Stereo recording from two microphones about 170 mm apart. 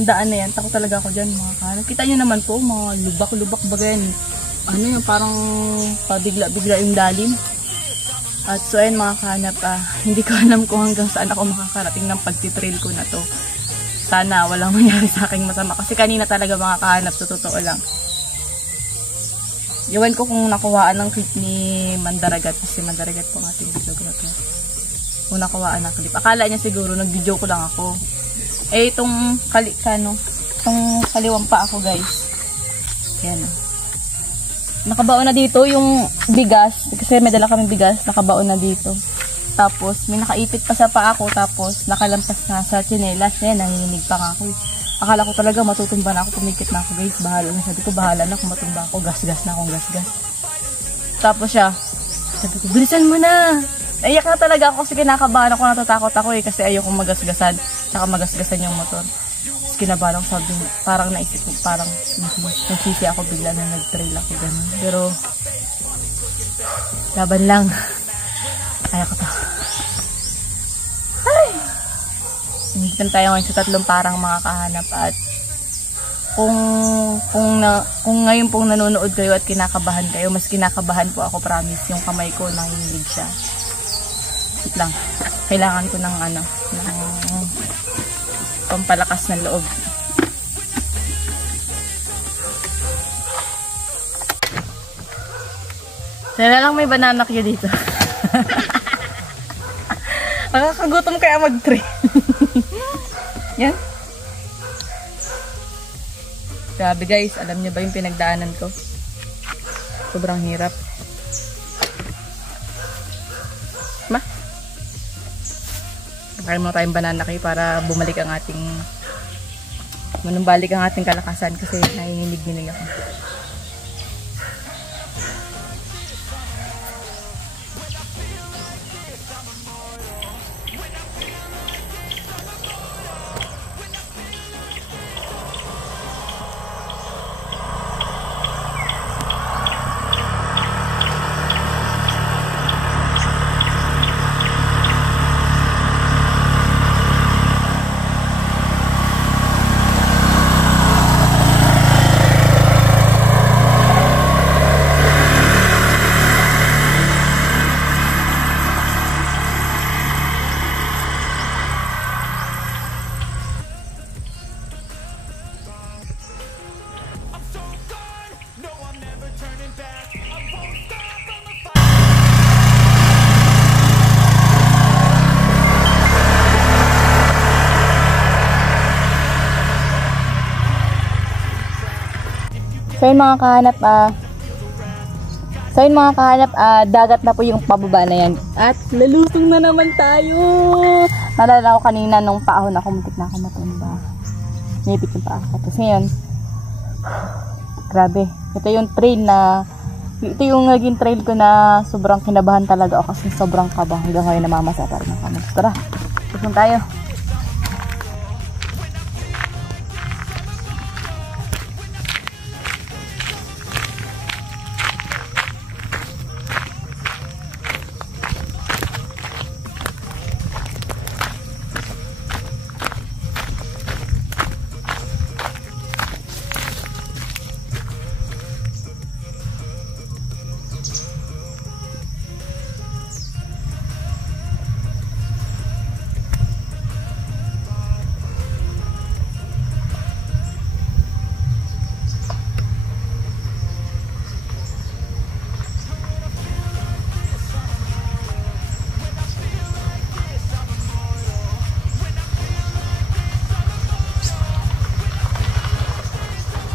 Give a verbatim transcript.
Daan na yan, takot talaga ako dyan mga kahanap. Kita nyo naman po, mga lubak-lubak ba yan. Ano yung parang pabigla-bigla yung lalim. At so ayun mga kahanap, ah, hindi ko alam kung hanggang saan ako makakarating ng pagtitrail ko na to. Sana walang mangyari sa aking masama. Kasi kanina talaga mga kahanap, sa totoo lang. Iwan ko kung nakuhaan ng clip ni Mandaragat. Kasi Mandaragat po ang ating videographer. Kung nakuhaan ng clip. Akala niya siguro nag-video ko lang ako. Eh itong, kali, kano, itong kaliwang pa ako guys. Yan. Nakabaon na dito yung bigas. Kasi may dala kaming bigas. Nakabaon na dito. Tapos may nakaipit pa sa paa ko. Tapos nakalampas na sa tsinelas. Yan, nanginginig pa nga ako. Akala ko talaga matutumba na ako. Pumikit na ako guys. Bahala na. Sabi ko bahala na kung matumba ako. Gas-gas na akong gas-gas. Tapos siya. Sabi ko bilisan mo na. Naiyak na talaga ako kasi kinakabahan ako. Natatakot ako eh. Kasi ayokong magasgasan. Tsaka magasgasan yung motor. Kinabalang sabi, parang naisip ko, parang nagsisi ako bigla na nag-trail ako ganun. Pero, laban lang. Kaya ko to. Ay! Nandito tayo ngayon sa tatlong parang mga kahanap at kung, kung, na, kung ngayon pong nanonood kayo at kinakabahan kayo, mas kinakabahan po ako, promise. Yung kamay ko, nanginginig siya. Wait lang. Kailangan ko ng ano, ng pampalakas ng loob. Sana lang may banana cue dito. Nakakagutom kaya mag-trail. Yan. Grabe guys, alam niyo ba yung pinagdaanan ko? Sobrang hirap. Ma? Kaya mo tayong banana cue para bumalik ang ating manumbalik ang ating kalakasan kasi nanginginig-ginig ako. So yun mga kahanap, ah, so yun mga kahanap, ah, dagat na po yung pababa na yan. At lalusong na naman tayo. Nalala ko kanina nung paahon ako, muntik na ako matumba. Nipit yung paahon. Tapos ngayon, grabe. Ito yung trail na, ito yung naging trail ko na sobrang kinabahan talaga ako kasi sobrang kaba. Hanggang ngayon namamasapar na kami. Tara, pupunta tayo.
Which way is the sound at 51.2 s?
5° left (ahead or behind).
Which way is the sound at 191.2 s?
15° right (ahead or behind).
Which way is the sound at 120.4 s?
10° left (ahead or behind).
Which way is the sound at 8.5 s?
5° left (ahead or behind).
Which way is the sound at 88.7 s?
Centre (ahead or behind).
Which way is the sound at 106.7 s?
5° left (ahead or behind).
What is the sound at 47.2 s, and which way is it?
Speech, 10° left (ahead or behind).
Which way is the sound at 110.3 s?
15° left (ahead or behind).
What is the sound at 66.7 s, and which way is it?
Snake, 5° left (ahead or behind).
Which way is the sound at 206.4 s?
Centre (ahead or behind).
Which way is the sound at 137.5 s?
5° left (ahead or behind).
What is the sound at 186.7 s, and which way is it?
Speech, 10° right (ahead or behind).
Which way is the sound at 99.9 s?
10° left (ahead or behind).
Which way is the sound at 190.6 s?
35° right (ahead or behind).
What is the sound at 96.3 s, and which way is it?
Speech, 10° left (ahead or behind).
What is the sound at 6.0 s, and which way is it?
Speech, 25° right (ahead or behind).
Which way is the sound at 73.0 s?
5° left (ahead or behind).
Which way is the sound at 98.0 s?
10° left (ahead or behind).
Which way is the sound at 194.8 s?
15° right (ahead or behind).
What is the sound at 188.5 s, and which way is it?
Speech, 65° right (ahead or behind).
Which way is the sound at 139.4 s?
5° left (ahead or behind).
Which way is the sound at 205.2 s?
15° left (ahead or behind).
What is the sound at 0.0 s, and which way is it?
Speech, 10° left (ahead or behind).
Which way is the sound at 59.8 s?
10° left (ahead or behind).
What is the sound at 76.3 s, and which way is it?
Speech, centre (ahead or behind).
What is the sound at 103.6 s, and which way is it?
Speech, 10° left (ahead or behind).